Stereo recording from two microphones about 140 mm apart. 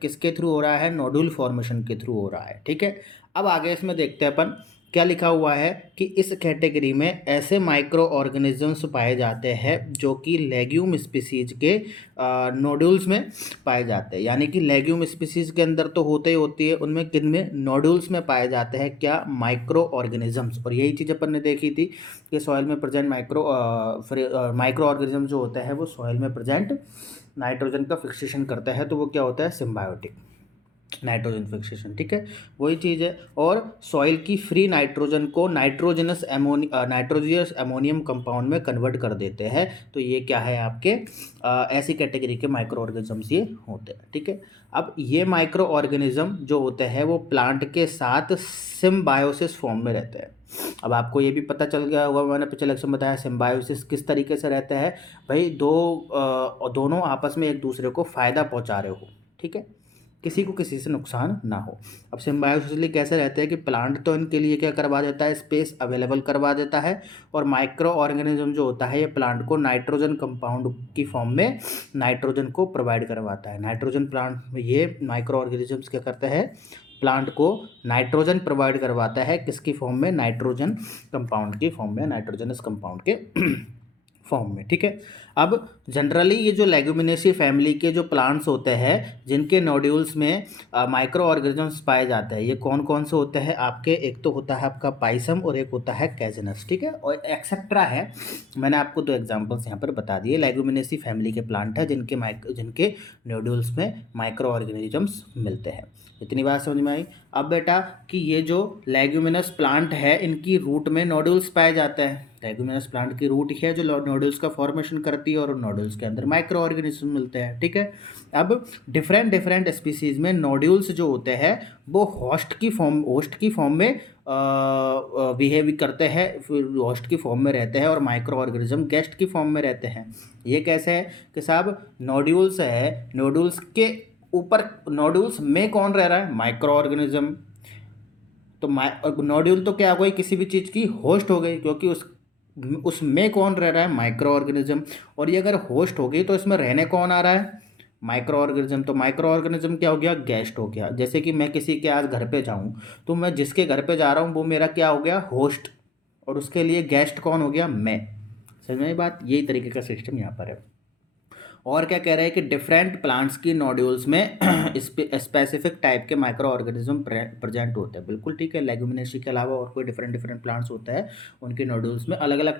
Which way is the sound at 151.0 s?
35° left (ahead or behind).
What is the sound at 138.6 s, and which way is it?
Speech, 35° left (ahead or behind).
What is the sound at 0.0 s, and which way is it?
Speech, 30° left (ahead or behind).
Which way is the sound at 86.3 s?
30° left (ahead or behind).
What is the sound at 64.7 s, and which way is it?
A man's voice, 30° left (ahead or behind).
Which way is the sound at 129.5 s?
35° left (ahead or behind).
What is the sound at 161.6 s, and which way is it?
Speech, 35° left (ahead or behind).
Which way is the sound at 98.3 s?
25° left (ahead or behind).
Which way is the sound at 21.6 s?
30° left (ahead or behind).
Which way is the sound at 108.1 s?
40° left (ahead or behind).